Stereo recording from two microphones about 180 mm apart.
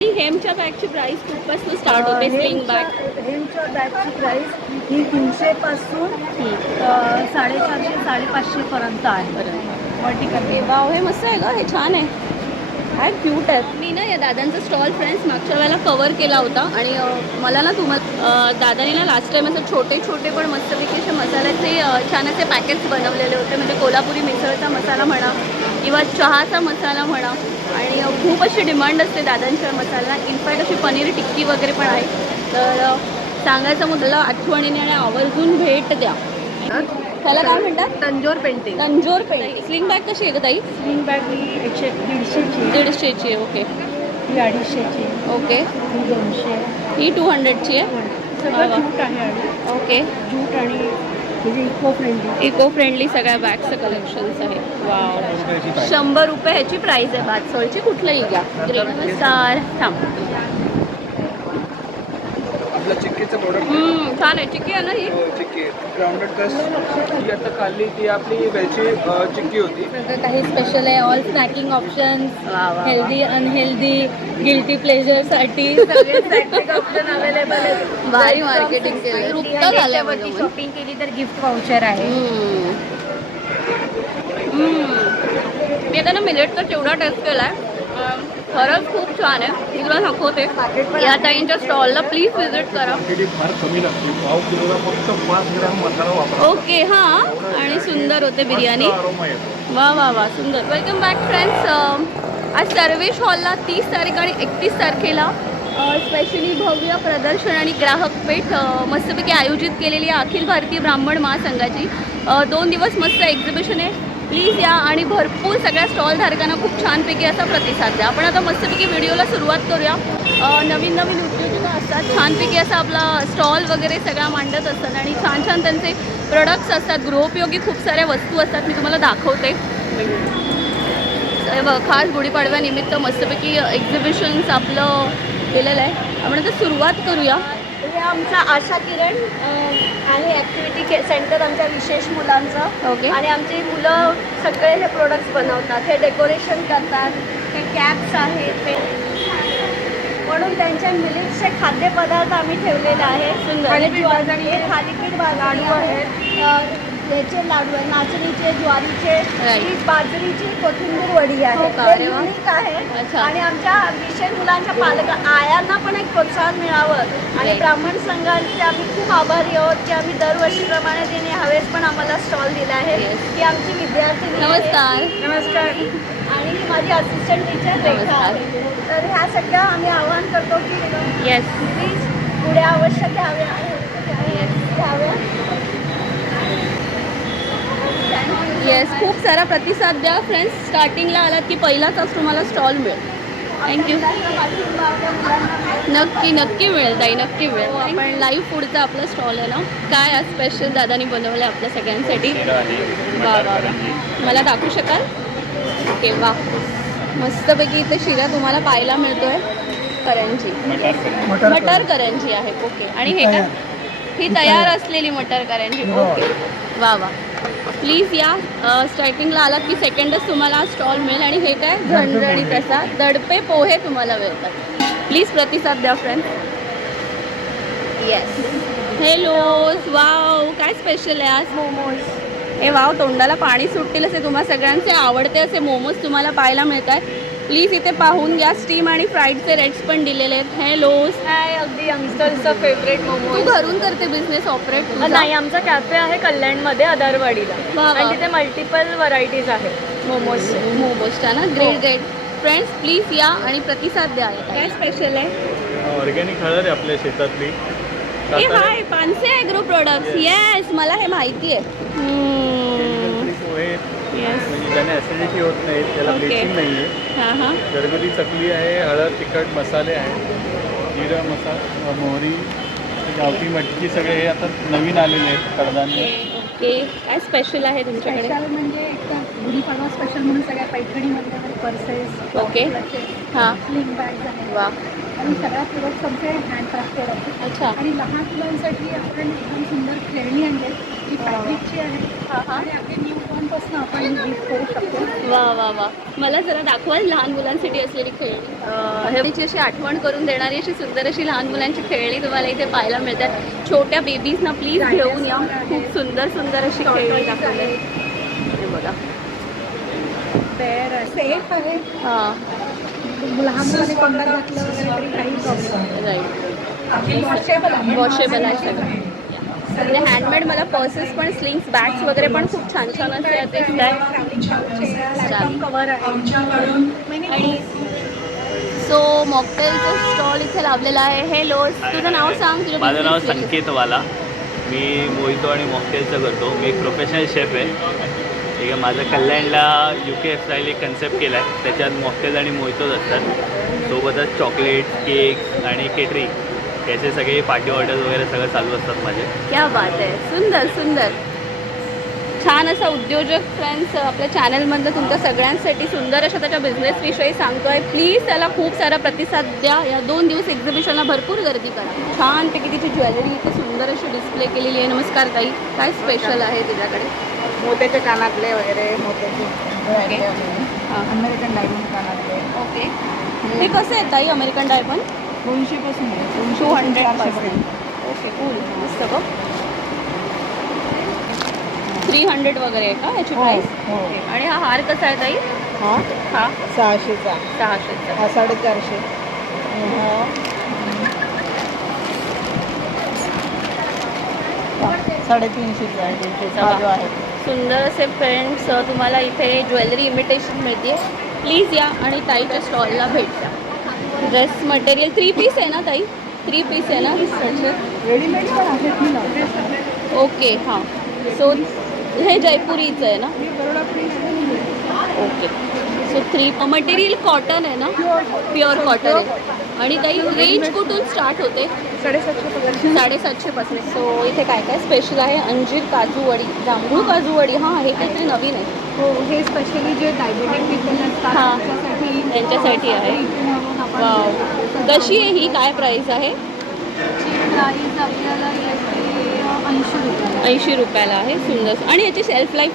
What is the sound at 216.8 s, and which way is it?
A woman's voice, 25° right (ahead or behind).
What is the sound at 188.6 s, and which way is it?
A woman's voice, 15° right (ahead or behind).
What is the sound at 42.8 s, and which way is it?
Speech, 30° right (ahead or behind).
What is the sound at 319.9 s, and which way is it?
A woman's voice, 20° right (ahead or behind).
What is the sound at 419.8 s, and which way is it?
Speech, 25° right (ahead or behind).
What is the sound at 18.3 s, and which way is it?
Speech, 30° right (ahead or behind).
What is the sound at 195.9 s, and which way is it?
A woman's voice, 20° right (ahead or behind).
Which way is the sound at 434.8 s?
25° right (ahead or behind).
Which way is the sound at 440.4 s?
35° right (ahead or behind).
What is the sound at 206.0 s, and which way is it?
A woman's voice, 25° right (ahead or behind).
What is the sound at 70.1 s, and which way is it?
A woman's voice, 20° right (ahead or behind).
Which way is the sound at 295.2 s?
40° right (ahead or behind).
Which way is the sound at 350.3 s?
10° right (ahead or behind).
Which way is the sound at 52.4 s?
40° right (ahead or behind).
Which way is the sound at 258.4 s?
40° right (ahead or behind).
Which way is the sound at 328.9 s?
20° right (ahead or behind).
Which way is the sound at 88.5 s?
Centre (ahead or behind).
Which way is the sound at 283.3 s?
20° right (ahead or behind).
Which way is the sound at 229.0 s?
25° right (ahead or behind).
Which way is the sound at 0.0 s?
35° right (ahead or behind).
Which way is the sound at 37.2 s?
20° right (ahead or behind).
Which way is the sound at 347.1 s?
10° right (ahead or behind).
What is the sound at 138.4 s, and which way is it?
Speech, centre (ahead or behind).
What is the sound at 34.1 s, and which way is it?
Speech, 20° right (ahead or behind).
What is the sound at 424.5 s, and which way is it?
Speech, 20° right (ahead or behind).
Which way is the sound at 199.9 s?
25° right (ahead or behind).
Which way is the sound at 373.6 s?
15° right (ahead or behind).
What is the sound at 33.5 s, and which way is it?
Speech, 10° right (ahead or behind).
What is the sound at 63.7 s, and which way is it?
Speech, 5° right (ahead or behind).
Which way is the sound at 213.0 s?
5° right (ahead or behind).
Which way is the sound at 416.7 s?
35° right (ahead or behind).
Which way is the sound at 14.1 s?
40° right (ahead or behind).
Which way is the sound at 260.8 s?
20° right (ahead or behind).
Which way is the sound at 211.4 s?
20° right (ahead or behind).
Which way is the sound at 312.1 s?
20° right (ahead or behind).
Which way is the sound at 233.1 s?
15° right (ahead or behind).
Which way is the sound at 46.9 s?
25° right (ahead or behind).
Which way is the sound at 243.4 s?
20° right (ahead or behind).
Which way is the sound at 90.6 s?
5° left (ahead or behind).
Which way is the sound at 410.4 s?
25° right (ahead or behind).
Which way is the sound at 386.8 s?
30° right (ahead or behind).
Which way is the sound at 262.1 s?
20° right (ahead or behind).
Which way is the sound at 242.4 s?
5° left (ahead or behind).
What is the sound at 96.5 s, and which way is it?
A woman's voice, 40° right (ahead or behind).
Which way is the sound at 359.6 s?
30° right (ahead or behind).